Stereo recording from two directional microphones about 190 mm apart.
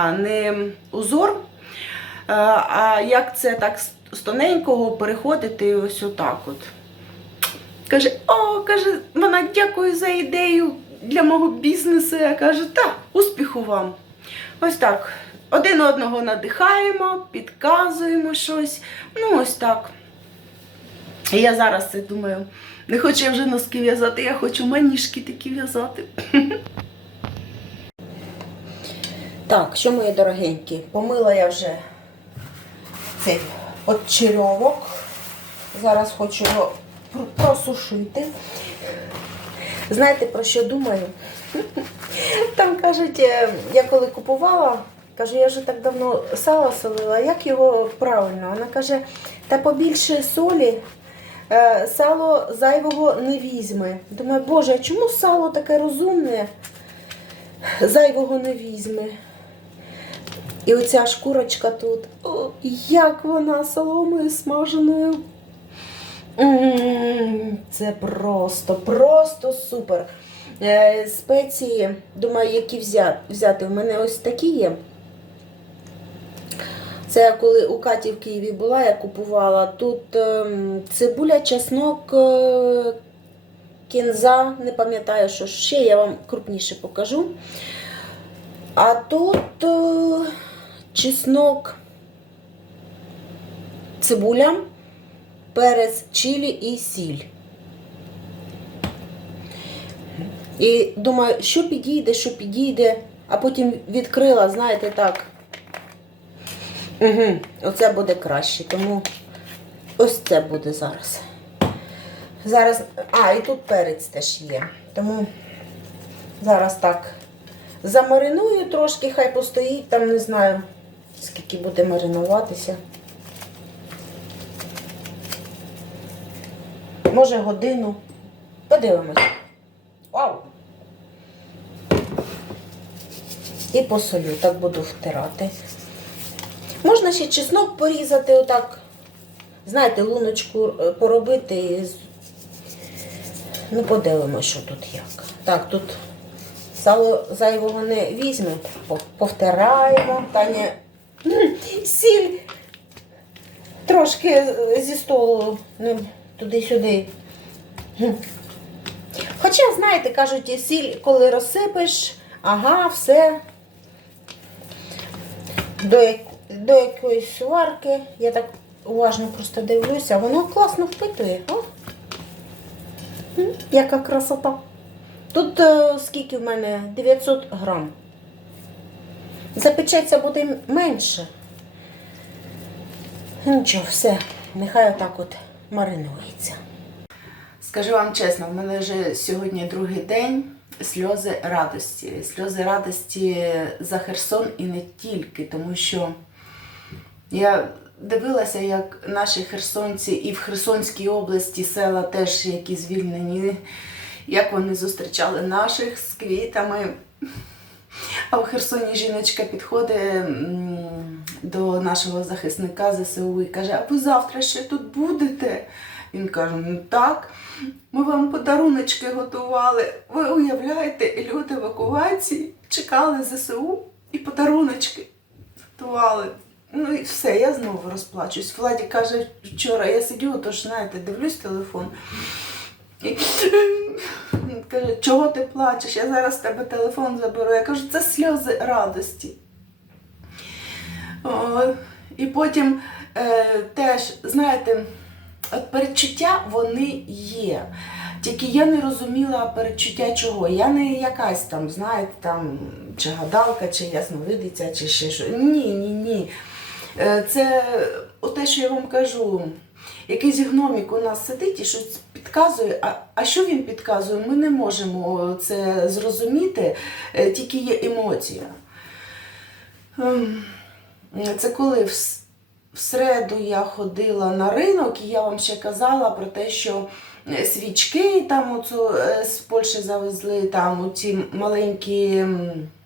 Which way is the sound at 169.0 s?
45° right (ahead or behind).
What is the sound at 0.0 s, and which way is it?
A woman's voice, centre (ahead or behind).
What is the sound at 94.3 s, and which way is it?
A woman's voice, 20° right (ahead or behind).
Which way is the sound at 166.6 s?
45° right (ahead or behind).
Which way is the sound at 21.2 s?
5° left (ahead or behind).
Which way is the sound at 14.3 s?
Centre (ahead or behind).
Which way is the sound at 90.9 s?
20° right (ahead or behind).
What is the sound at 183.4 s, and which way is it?
A woman's voice, 15° right (ahead or behind).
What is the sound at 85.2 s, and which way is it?
A woman's voice, 25° right (ahead or behind).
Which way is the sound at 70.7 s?
20° right (ahead or behind).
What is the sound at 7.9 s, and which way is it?
A woman's voice, 5° left (ahead or behind).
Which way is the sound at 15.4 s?
Centre (ahead or behind).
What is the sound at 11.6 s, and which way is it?
A woman's voice, centre (ahead or behind).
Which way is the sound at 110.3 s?
25° right (ahead or behind).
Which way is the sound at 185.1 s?
15° right (ahead or behind).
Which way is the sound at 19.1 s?
Centre (ahead or behind).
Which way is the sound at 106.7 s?
15° right (ahead or behind).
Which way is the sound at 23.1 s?
Centre (ahead or behind).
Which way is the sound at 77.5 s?
25° right (ahead or behind).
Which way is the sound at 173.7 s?
15° right (ahead or behind).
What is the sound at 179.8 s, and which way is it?
A woman's voice, 15° right (ahead or behind).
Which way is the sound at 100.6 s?
20° right (ahead or behind).